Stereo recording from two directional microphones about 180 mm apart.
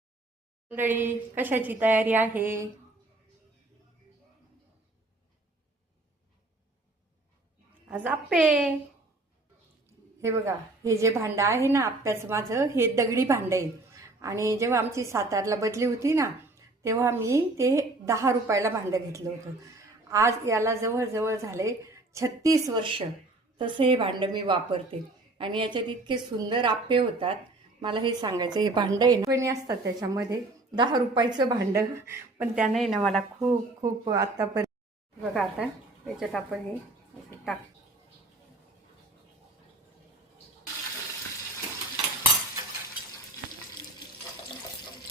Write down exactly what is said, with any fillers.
मंडळी कशाची तयारी आहे? आज आप्पे. हे बघा, हे जे भांडं आहे ना आप्प्याचं, माझं हे दगडी भांडं आहे. आणि जेव्हा आमची सातारला बदली होती ना तेव्हा मी ते दहा रुपयाला भांडं घेतलं होतं. आज याला जवळजवळ झाले छत्तीस वर्ष तसं हे भांडं मी वापरते आणि याच्यात इतके सुंदर आप्पे होतात. मला हे सांगायचं, हे भांडं आहे ना असतात त्याच्यामध्ये, दहा रुपयाचं भांडं, पण त्यानं आहे ना मला खूप खूप आत्तापर्यंत. बघा आता त्याच्यात आपण हे असं टाक.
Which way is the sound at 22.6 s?
25° right (ahead or behind).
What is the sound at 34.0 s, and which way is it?
A woman's voice, 20° right (ahead or behind).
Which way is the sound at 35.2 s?
5° right (ahead or behind).